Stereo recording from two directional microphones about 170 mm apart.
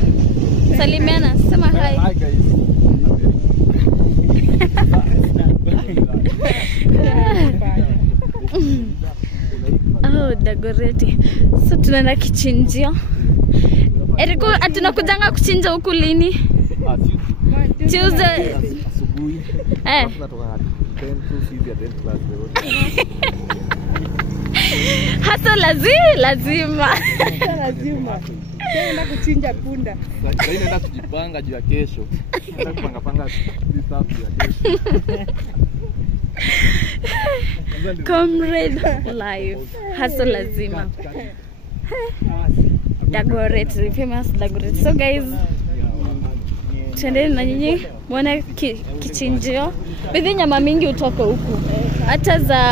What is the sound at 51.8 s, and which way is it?
Vehicle, 45° right (ahead or behind).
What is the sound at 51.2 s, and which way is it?
Speech, 30° right (ahead or behind).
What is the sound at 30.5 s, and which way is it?
Speech, 90° left.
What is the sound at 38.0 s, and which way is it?
Speech, 5° left (ahead or behind).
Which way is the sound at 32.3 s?
10° left (ahead or behind).